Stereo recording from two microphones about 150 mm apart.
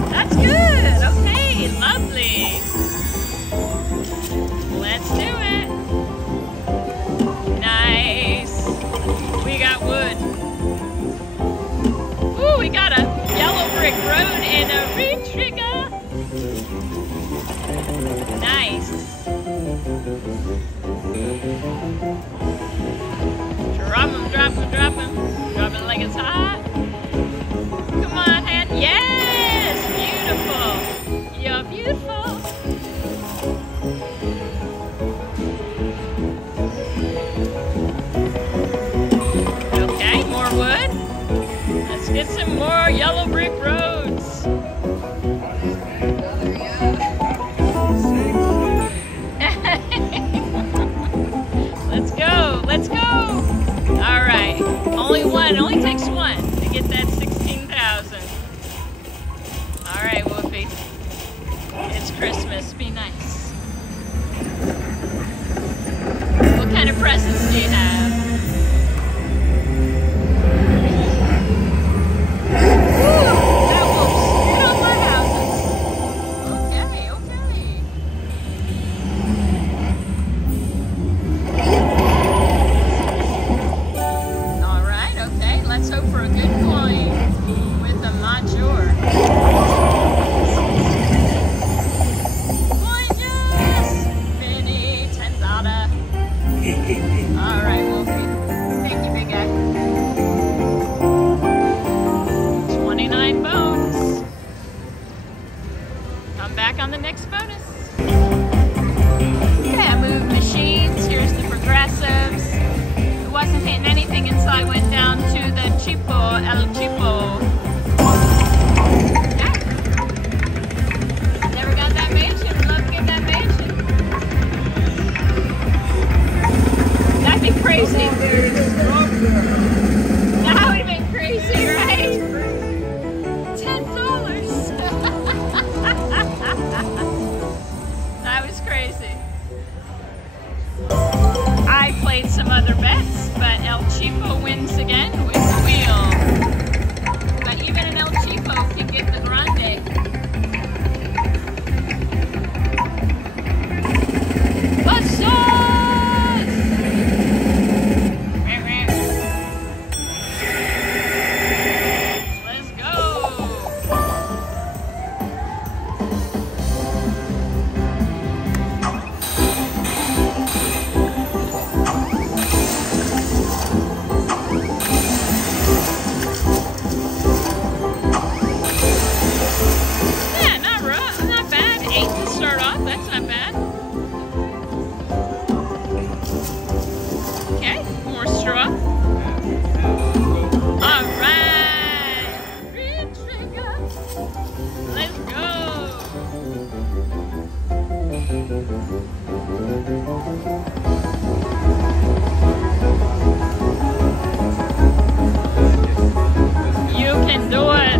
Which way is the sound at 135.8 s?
15° left (ahead or behind).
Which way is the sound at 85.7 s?
25° left (ahead or behind).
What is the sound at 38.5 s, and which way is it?
Music, 5° left (ahead or behind).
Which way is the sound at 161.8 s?
5° left (ahead or behind).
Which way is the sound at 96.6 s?
5° left (ahead or behind).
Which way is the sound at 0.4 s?
20° left (ahead or behind).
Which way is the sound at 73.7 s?
25° left (ahead or behind).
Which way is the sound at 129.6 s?
Centre (ahead or behind).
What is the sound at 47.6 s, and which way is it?
Music, 5° left (ahead or behind).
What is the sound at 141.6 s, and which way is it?
Music, 15° left (ahead or behind).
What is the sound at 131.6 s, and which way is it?
Music, 15° left (ahead or behind).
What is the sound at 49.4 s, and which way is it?
Music, 10° right (ahead or behind).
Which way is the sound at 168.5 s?
Centre (ahead or behind).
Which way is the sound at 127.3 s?
15° left (ahead or behind).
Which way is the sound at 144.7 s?
10° left (ahead or behind).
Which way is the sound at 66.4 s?
Centre (ahead or behind).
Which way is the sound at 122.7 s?
15° left (ahead or behind).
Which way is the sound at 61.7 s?
Centre (ahead or behind).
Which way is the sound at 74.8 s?
25° left (ahead or behind).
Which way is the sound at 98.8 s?
20° left (ahead or behind).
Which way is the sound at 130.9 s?
5° left (ahead or behind).